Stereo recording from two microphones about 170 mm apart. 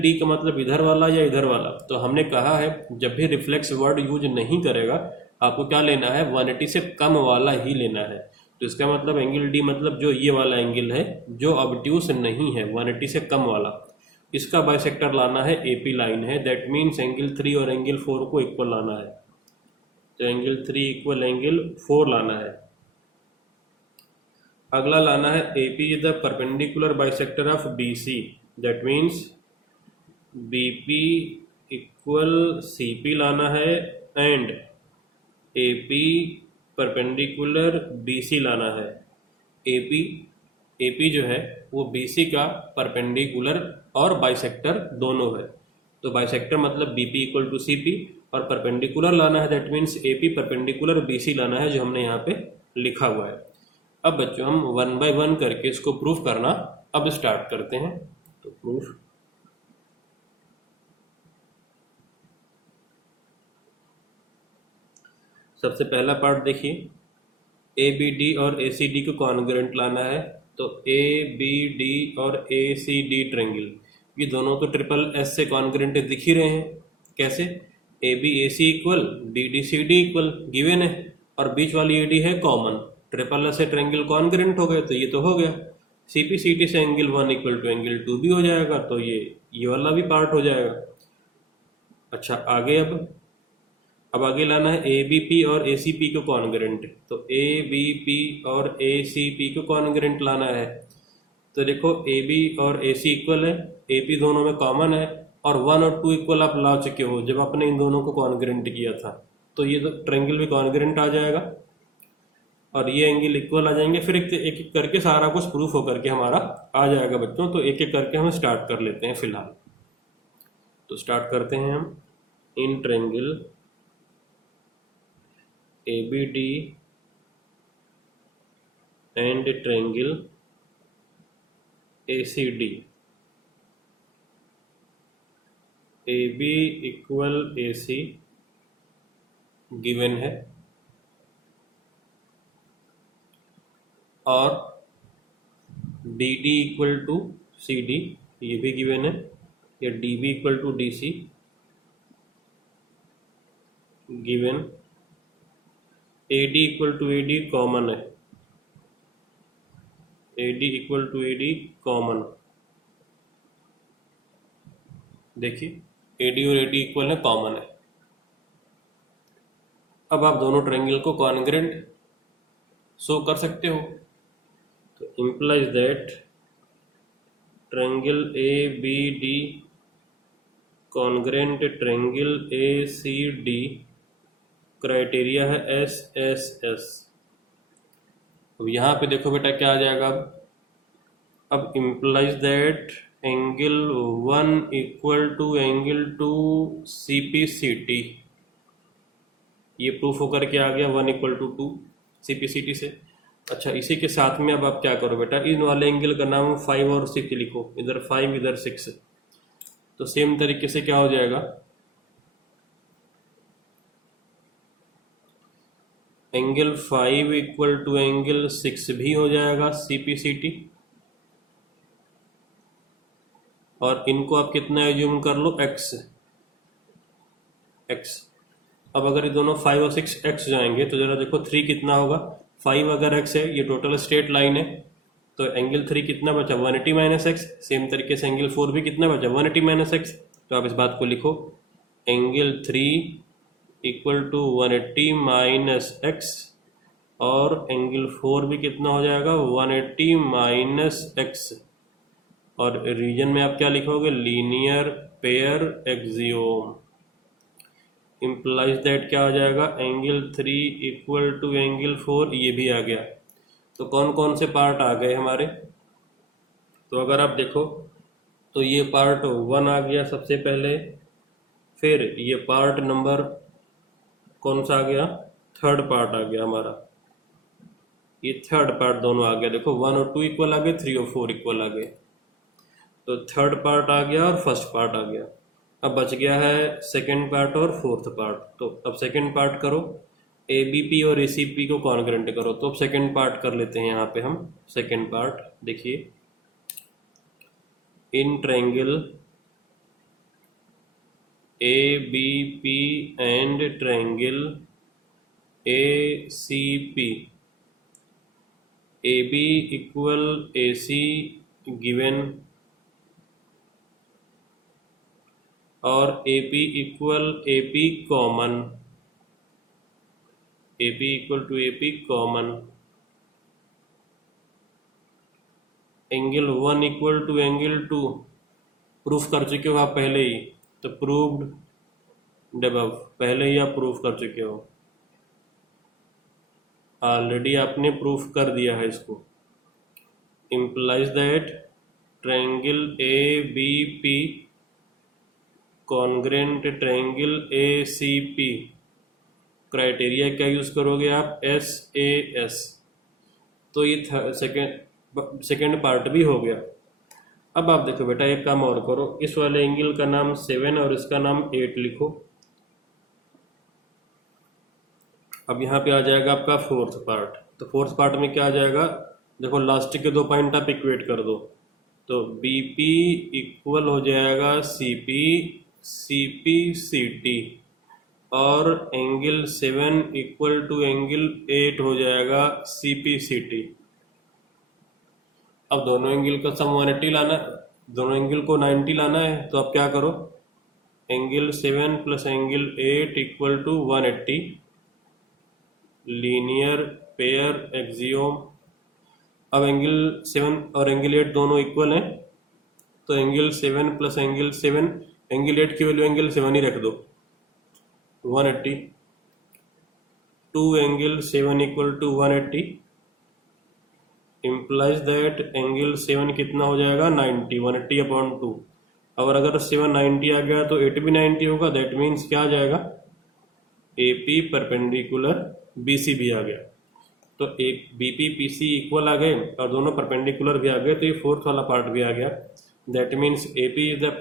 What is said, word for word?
D का मतलब इधर वाला या इधर वाला, तो हमने कहा है जब भी रिफ्लेक्स वर्ड यूज नहीं करेगा आपको क्या लेना है, एक सौ अस्सी से कम वाला ही लेना है। तो इसका मतलब एंगल डी मतलब जो ये वाला एंगल है जो ऑब्ट्यूस नहीं है, एक सौ अस्सी से कम वाला, इसका बाइसेक्टर लाना है, एपी लाइन है। दैट मीन्स एंगल थ्री और एंगल फोर को इक्वल लाना है। तो angle three equal angle four लाना है। अगला लाना है AP is the perpendicular bisector of BC. That means BP equal CP लाना है एंड एपी परपेंडिकुलर बीसी लाना है। एपी एपी जो है वो बीसी का परपेंडिकुलर और बाइसेक्टर दोनों है। तो बाइसेक्टर मतलब बीपी इक्वल टू सीपी और परपेंडिकुलर लाना है, that means AP perpendicular BC लाना है, जो हमने यहाँ पे लिखा हुआ है। अब बच्चों हम वन बाय वन करके इसको प्रूफ करना अब स्टार्ट करते हैं। तो प्रूफ सबसे पहला पार्ट देखिए, ए बी डी और ए सी डी को कॉन्ग्रुएंट लाना है। तो ए बी डी और ए सी डी ट्रायंगल ये दोनों तो ट्रिपल एस से कॉन्ग्रुएंट दिख ही रहे हैं। कैसे? A B A C equal B D C D equal given है और बीच वाली ए डी है कॉमन, ट्रिपल एस से ट्रायंगल कॉन्ग्रुएंट हो गए, तो ये तो हो गया। सी पी सी टी से angle one equal to angle two भी हो जाएगा, तो ये ये वाला भी पार्ट हो जाएगा। अच्छा आगे अब अब आगे लाना है ए बी पी और ए सी पी को कॉन्ग्रुएंट। तो ए बी पी और ए सी पी को कॉन्ग्रुएंट लाना है। तो देखो ए बी और ए सी इक्वल है, ए पी दोनों में कॉमन है और वन और टू इक्वल आप ला चुके हो जब आपने इन दोनों को कॉन्ग्रुएंट किया था, तो ये तो ट्रायंगल भी कॉन्ग्रुएंट आ जाएगा और ये एंगल इक्वल आ जाएंगे। फिर एक एक करके सारा कुछ प्रूफ होकर के हमारा आ जाएगा बच्चों। तो एक एक करके हम स्टार्ट कर लेते हैं फिलहाल। तो स्टार्ट करते हैं हम in triangle A B D and triangle A C D. A B equal A C given है और D D equal to C D ये भी given है, या D B equal to D C given। A D equal to A D common है, A D equal to A D common. देखिए A D और A D equal है, common है। अब आप दोनों ट्रायंगल को कॉन्ग्रुएंट शो कर सकते हो। तो implies that triangle A B D congruent triangle A C D criteria है एस एस एस। अब यहाँ पे देखो बेटा क्या आ जाएगा, अब अब implies that angle one equal to angle two C P C T, ये प्रूफ होकर के आ गया one equal to to C P C T से। अच्छा इसी के साथ में अब आप क्या करो बेटा, इन वाले एंगल का नाम फाइव और सिक्स लिखो, इधर फाइव इधर सिक्स। तो सेम तरीके से क्या हो जाएगा, angle five equal to angle six भी हो जाएगा सी पी सी टी। और इनको आप कितना एज्यूम कर लो, एक्स एक्स। अब अगर ये दोनों फाइव और सिक्स एक्स जाएंगे तो जरा देखो थ्री कितना होगा, फाइव अगर एक्स है, ये टोटल स्ट्रेट लाइन है, तो एंगल थ्री कितना बचा, one eighty minus x. Same तरीके से एंगल फोर भी कितना बचा, वन एटी माइनस एक्स। तो आप इस बात को लिखो, angle three equal to one eighty minus x और एंगल फोर भी कितना हो जाएगा, वन एटी माइनस एक्स। और रीजन में आप क्या लिखोगे, linear pair axiom. Implies that क्या हो जाएगा, angle three equal to angle four, ये भी आ गया। तो कौन कौन से पार्ट आ गए हमारे, तो अगर आप देखो तो ये पार्ट वन आ गया सबसे पहले, फिर ये पार्ट नंबर कौन सा आ गया, थर्ड पार्ट आ गया हमारा, ये थर्ड पार्ट दोनों आ गया। देखो वन और टू इक्वल आ गए, थ्री और फोर इक्वल आ गए, तो थर्ड पार्ट आ गया और फर्स्ट पार्ट आ गया। अब बच गया है सेकेंड पार्ट और फोर्थ पार्ट। तो अब सेकेंड पार्ट करो, ए बी पी और ए सी पी को कॉन्ग्रेंट करो। तो अब सेकेंड पार्ट कर लेते हैं यहाँ पे हम। सेकेंड पार्ट देखिए, in triangle A B P and triangle A C P, A B equal A C given और A P equal A P common, A P equal to A P common, angle one equal to angle two proof कर चुके हो आप पहले ही, तो proved above, पहले ही आप proof कर चुके हो, ऑलरेडी आपने प्रूफ कर दिया है इसको। Implies that triangle A B P congruent triangle A C P. Criteria क्या यूज करोगे आप, एस ए एस। तो ये सेकेंड सेकेंड पार्ट भी हो गया। अब आप देखो बेटा एक काम और करो, इस वाले एंगल का नाम सेवन और इसका नाम एट लिखो। अब यहाँ पे आ जाएगा आपका फोर्थ पार्ट। तो फोर्थ पार्ट में क्या आ जाएगा, देखो लास्ट के दो पॉइंट आप इक्वेट कर दो, तो बी पी इक्वल हो जाएगा C P, C P C T, और angle seven equal to angle eight हो जाएगा सी पी सी टी। अब दोनों एंगल का सम वन एटी लाना, दोनों एंगल को नाइन्टी लाना है, तो आप क्या करो, angle seven plus angle eight equal to one eighty, linear pair axiom. अब एंगल सेवन और एंगल एट दोनों इक्वल हैं, तो angle seven plus angle seven, angle eight की वैल्यू एंगल सेवन ही रख दो, one eighty, to angle seven equal to one eighty, implies that angle seven कितना हो जाएगा, ninety, one eighty upon two. और अगर सेवन नाइन्टी आ गया तो एट भी नाइन्टी होगा, दैट मीन्स क्या आ जाएगा, A P perpendicular B C भी आ गया। तो एक B P P C equal आ गए और दोनों परपेंडिकुलर भी आ गए, तो ये फोर्थ वाला पार्ट भी आ गया। That means A P is the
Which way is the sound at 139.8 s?
45° right (ahead or behind).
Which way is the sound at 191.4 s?
50° right (ahead or behind).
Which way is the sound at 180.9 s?
40° right (ahead or behind).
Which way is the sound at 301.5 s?
45° right (ahead or behind).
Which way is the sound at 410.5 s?
40° right (ahead or behind).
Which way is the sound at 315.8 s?
40° right (ahead or behind).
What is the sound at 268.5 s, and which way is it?
A man's voice, 50° right (ahead or behind).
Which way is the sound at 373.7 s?
45° right (ahead or behind).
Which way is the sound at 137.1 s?
45° right (ahead or behind).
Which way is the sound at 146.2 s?
45° right (ahead or behind).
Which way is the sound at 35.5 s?
45° right (ahead or behind).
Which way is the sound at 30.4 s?
45° right (ahead or behind).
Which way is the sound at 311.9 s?
45° right (ahead or behind).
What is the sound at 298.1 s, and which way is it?
Mantra, 45° right (ahead or behind).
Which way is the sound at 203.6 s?
45° right (ahead or behind).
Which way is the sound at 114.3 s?
40° right (ahead or behind).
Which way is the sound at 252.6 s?
50° right (ahead or behind).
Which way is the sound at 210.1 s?
45° right (ahead or behind).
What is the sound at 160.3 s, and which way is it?
Speech, 45° right (ahead or behind).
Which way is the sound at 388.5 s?
40° right (ahead or behind).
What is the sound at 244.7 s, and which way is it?
A man's voice, 50° right (ahead or behind).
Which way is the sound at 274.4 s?
50° right (ahead or behind).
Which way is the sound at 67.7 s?
45° right (ahead or behind).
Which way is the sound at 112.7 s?
45° right (ahead or behind).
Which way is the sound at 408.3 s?
40° right (ahead or behind).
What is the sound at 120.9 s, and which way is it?
A man's voice, 45° right (ahead or behind).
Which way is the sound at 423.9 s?
40° right (ahead or behind).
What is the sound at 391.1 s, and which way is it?
Speech, 40° right (ahead or behind).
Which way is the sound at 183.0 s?
40° right (ahead or behind).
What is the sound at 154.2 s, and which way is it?
Speech, 45° right (ahead or behind).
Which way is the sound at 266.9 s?
45° right (ahead or behind).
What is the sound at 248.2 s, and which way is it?
A man's voice, 50° right (ahead or behind).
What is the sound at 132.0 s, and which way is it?
A man's voice, 45° right (ahead or behind).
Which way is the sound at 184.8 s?
40° right (ahead or behind).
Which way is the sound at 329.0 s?
45° right (ahead or behind).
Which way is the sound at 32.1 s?
45° right (ahead or behind).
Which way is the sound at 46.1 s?
45° right (ahead or behind).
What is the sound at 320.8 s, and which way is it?
Speech, 45° right (ahead or behind).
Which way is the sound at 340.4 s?
45° right (ahead or behind).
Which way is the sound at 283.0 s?
45° right (ahead or behind).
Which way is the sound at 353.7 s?
45° right (ahead or behind).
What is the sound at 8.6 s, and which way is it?
A man's voice, 50° right (ahead or behind).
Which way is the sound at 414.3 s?
40° right (ahead or behind).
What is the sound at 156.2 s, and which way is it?
Speech, 45° right (ahead or behind).